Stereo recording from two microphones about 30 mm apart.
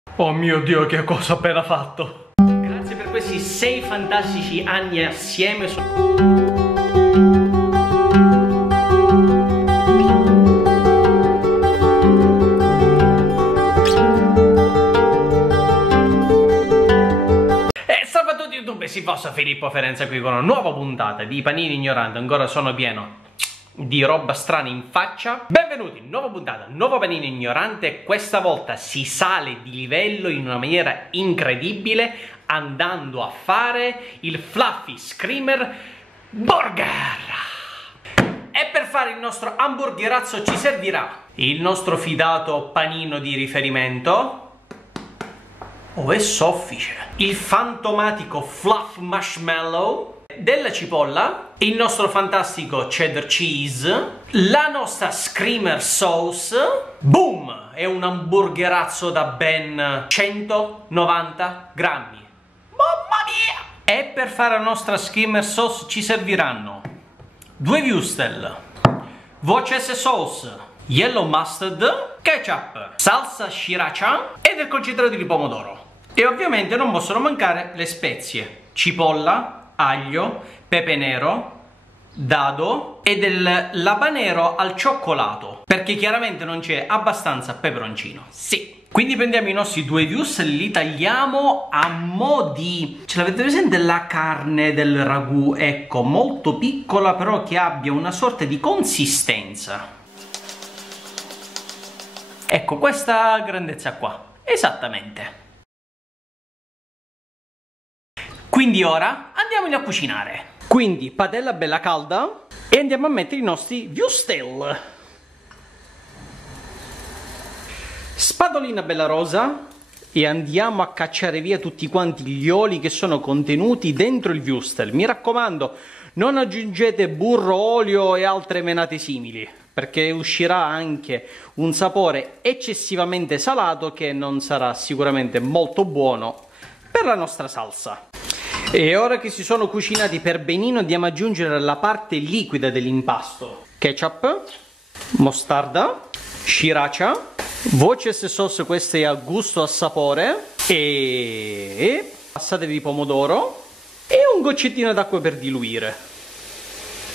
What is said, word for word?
Oh mio Dio, che cosa ho appena fatto. Grazie per questi sei fantastici anni assieme. Salve a tutti YouTube, si fossa Filippo Ferenza qui con una nuova puntata di Panini Ignorante. Ancora sono pieno di roba strana in faccia. Benvenuti, nuova puntata, nuovo Panino Ignorante. Questa volta si sale di livello in una maniera incredibile, andando a fare il Fluffy Screamer Burger. E per fare il nostro hamburgerazzo ci servirà il nostro fidato panino di riferimento. Oh, è soffice. Il fantomatico Fluff Marshmallow, della cipolla, il nostro fantastico cheddar cheese, la nostra screamer sauce. Boom! È un hamburgerazzo da ben centonovanta grammi. Mamma mia! E per fare la nostra screamer sauce ci serviranno due wurstel, Worcester sauce, yellow mustard, ketchup, salsa sriracha e del concentrato di pomodoro. E ovviamente non possono mancare le spezie: cipolla, aglio, pepe nero, dado e del labanero al cioccolato, perché chiaramente non c'è abbastanza peperoncino. Sì. Quindi prendiamo i nostri due wurstel, li tagliamo a mo' di... ce l'avete presente la carne del ragù? Ecco, molto piccola, però che abbia una sorta di consistenza. Ecco, questa grandezza qua. Esattamente. Quindi ora andiamoli a cucinare. Quindi padella bella calda e andiamo a mettere i nostri wurstel. Spadolina bella rosa e andiamo a cacciare via tutti quanti gli oli che sono contenuti dentro il wurstel. Mi raccomando, non aggiungete burro, olio e altre menate simili, perché uscirà anche un sapore eccessivamente salato che non sarà sicuramente molto buono per la nostra salsa. E ora che si sono cucinati per benino andiamo ad aggiungere la parte liquida dell'impasto: ketchup, mostarda, sriracha, Worcester sauce, questa è a gusto, a sapore, e passate di pomodoro e un goccettino d'acqua per diluire.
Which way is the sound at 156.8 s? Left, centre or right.
Centre.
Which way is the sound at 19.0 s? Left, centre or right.
Centre.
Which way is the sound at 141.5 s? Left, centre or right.
Centre.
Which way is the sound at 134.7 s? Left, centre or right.
Right.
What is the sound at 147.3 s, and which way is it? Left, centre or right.
Sizzle, centre.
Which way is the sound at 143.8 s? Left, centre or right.
Right.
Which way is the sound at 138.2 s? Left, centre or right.
Right.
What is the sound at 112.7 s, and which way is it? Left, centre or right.
A man's voice, right.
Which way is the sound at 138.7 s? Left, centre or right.
Right.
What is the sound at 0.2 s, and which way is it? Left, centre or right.
A man's voice, centre.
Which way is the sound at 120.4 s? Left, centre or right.
Right.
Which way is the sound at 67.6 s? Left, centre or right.
Centre.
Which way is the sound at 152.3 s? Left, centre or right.
Right.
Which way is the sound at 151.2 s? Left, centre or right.
Centre.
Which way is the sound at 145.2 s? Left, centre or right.
Centre.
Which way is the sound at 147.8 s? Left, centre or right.
Right.